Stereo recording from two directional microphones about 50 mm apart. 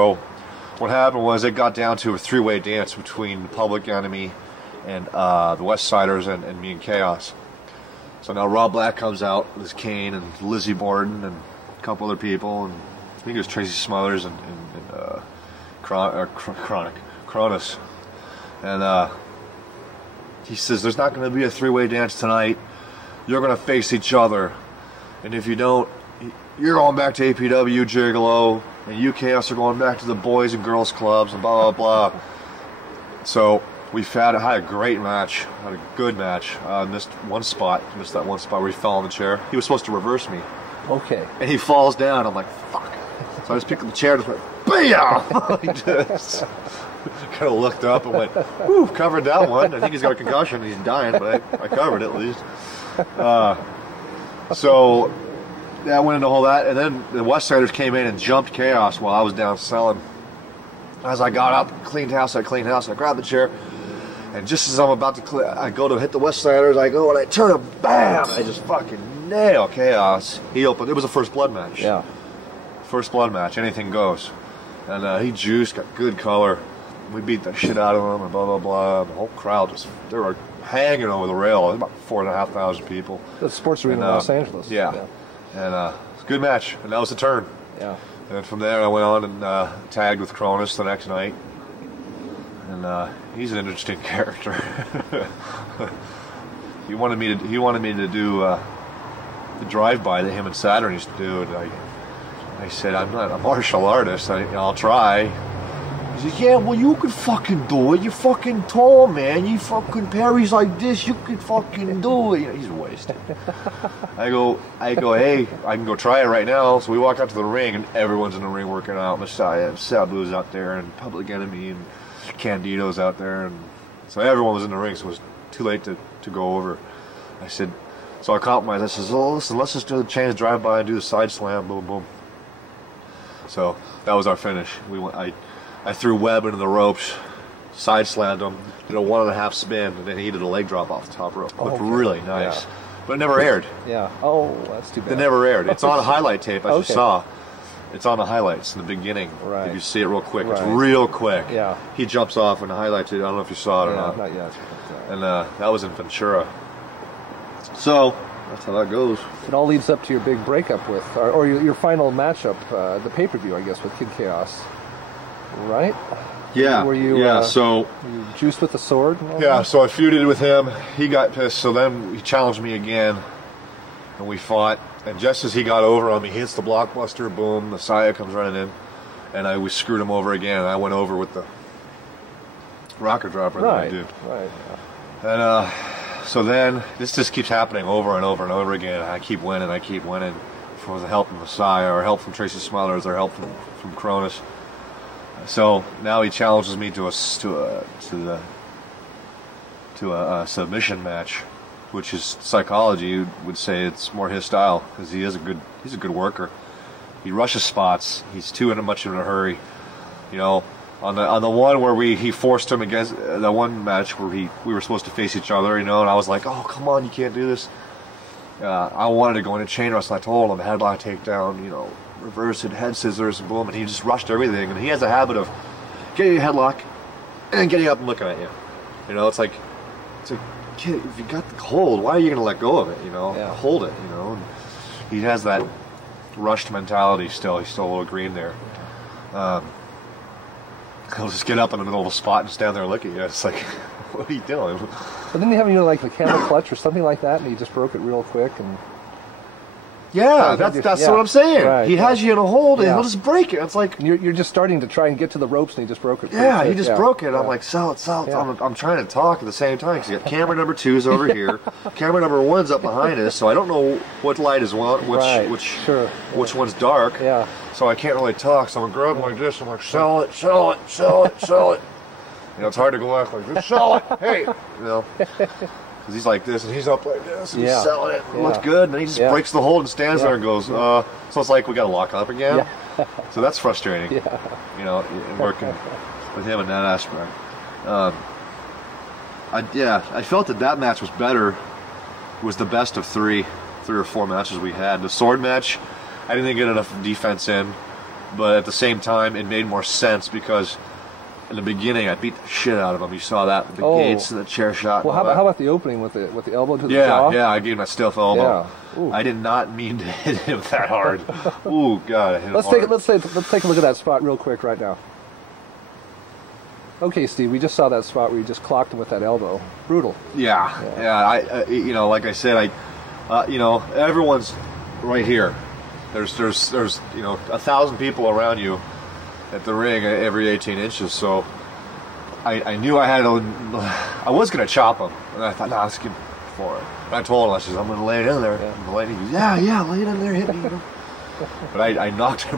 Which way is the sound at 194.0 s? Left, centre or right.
Centre.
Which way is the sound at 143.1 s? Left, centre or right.
Centre.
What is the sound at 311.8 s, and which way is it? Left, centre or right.
A man's voice, centre.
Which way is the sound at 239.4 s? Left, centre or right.
Centre.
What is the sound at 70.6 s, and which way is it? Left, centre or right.
A man's voice, centre.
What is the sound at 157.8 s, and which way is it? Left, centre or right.
Speech, left.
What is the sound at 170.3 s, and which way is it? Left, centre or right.
A man's voice, centre.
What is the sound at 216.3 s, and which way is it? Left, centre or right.
Speech, right.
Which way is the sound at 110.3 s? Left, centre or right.
Centre.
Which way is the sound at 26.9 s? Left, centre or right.
Centre.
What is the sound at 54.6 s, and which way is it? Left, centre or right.
A man's voice, centre.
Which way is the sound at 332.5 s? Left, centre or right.
Left.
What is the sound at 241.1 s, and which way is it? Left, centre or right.
Speech, left.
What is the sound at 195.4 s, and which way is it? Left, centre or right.
Speech, left.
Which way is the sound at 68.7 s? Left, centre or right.
Left.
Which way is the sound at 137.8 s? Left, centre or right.
Centre.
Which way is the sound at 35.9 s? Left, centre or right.
Centre.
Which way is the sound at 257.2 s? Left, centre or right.
Centre.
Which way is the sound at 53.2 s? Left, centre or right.
Centre.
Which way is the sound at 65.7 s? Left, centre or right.
Centre.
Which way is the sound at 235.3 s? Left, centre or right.
Centre.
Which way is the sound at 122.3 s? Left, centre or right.
Centre.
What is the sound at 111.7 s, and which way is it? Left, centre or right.
Speech, centre.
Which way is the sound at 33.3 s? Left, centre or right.
Centre.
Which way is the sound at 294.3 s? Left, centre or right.
Centre.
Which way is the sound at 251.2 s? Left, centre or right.
Centre.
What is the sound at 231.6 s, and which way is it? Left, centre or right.
Speech, centre.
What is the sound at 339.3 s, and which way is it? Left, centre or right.
A man's voice, centre.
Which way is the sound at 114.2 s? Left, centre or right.
Left.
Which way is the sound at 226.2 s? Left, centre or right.
Centre.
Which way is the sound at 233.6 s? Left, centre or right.
Left.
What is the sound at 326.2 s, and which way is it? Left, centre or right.
Speech, centre.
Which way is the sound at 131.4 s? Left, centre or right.
Centre.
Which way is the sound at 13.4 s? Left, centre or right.
Centre.